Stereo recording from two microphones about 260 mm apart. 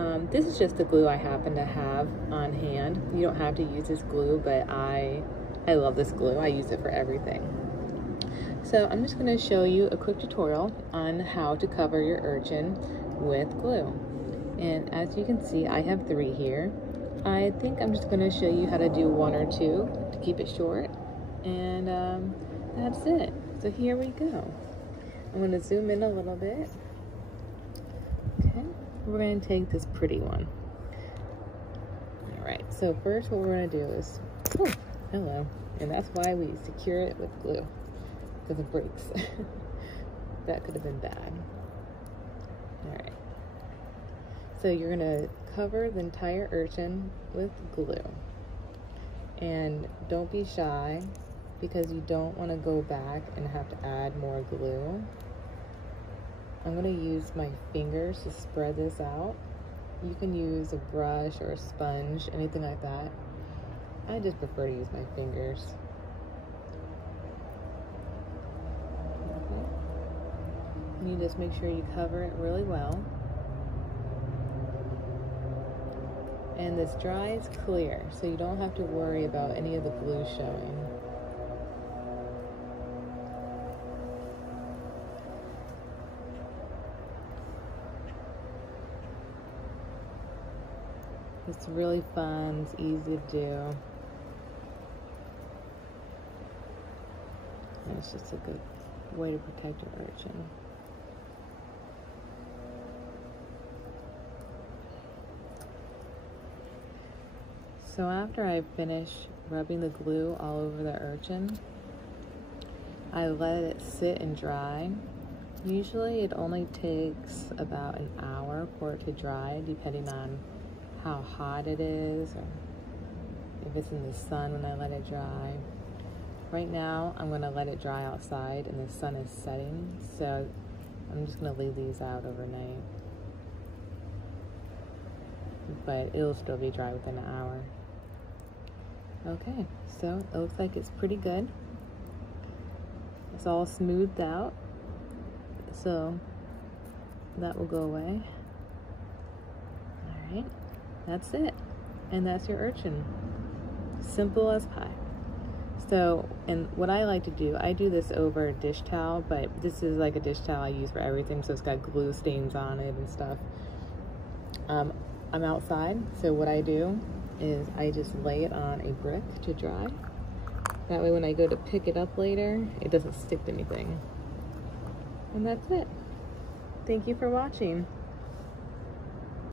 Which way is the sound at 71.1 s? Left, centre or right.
Centre.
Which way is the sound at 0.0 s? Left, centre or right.
Centre.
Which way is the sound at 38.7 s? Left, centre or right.
Centre.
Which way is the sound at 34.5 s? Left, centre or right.
Centre.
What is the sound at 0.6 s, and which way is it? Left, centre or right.
Speech, centre.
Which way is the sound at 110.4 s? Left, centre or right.
Centre.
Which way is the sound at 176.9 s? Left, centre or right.
Centre.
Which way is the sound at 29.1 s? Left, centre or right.
Centre.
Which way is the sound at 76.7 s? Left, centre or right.
Right.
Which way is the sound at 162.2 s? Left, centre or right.
Centre.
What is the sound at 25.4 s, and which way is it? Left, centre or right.
Speech, centre.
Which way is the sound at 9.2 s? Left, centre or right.
Centre.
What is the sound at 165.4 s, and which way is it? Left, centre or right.
Speech, centre.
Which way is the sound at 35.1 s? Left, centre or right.
Centre.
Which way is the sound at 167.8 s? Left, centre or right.
Centre.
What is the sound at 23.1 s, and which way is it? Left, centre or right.
A woman's voice, centre.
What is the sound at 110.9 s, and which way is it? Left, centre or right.
A woman's voice, centre.